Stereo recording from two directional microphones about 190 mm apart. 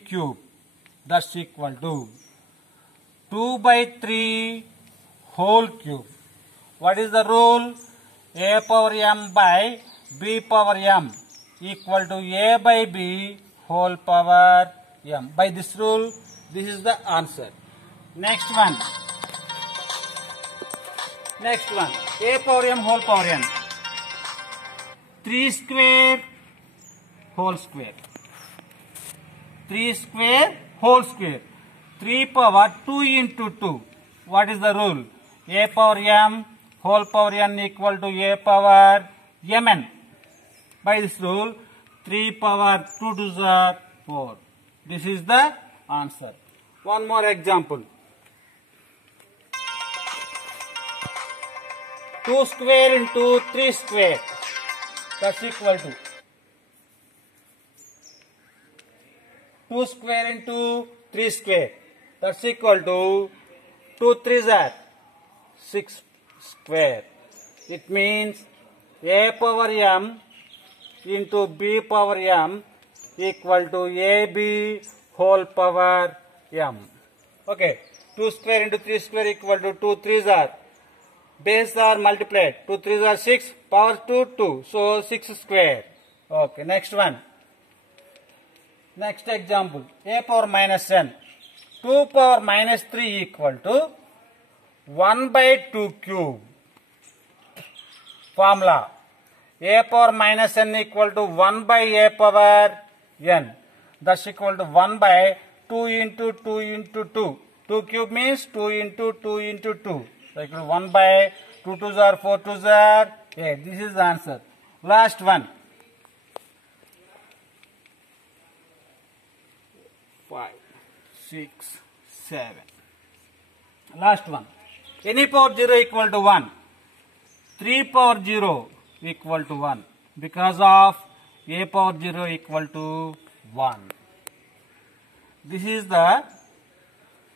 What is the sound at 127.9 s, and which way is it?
A man's voice, 10° left (ahead or behind).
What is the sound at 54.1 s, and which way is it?
Music, 20° left (ahead or behind).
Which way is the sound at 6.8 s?
20° left (ahead or behind).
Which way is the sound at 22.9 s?
20° left (ahead or behind).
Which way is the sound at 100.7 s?
20° left (ahead or behind).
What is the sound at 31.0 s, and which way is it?
Speech, 25° left (ahead or behind).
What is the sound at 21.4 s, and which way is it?
A man's voice, 20° left (ahead or behind).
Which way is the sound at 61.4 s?
40° left (ahead or behind).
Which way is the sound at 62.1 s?
25° left (ahead or behind).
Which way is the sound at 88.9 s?
20° left (ahead or behind).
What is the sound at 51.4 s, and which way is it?
Music, 15° left (ahead or behind).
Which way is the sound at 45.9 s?
40° left (ahead or behind).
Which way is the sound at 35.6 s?
10° left (ahead or behind).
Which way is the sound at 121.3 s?
15° left (ahead or behind).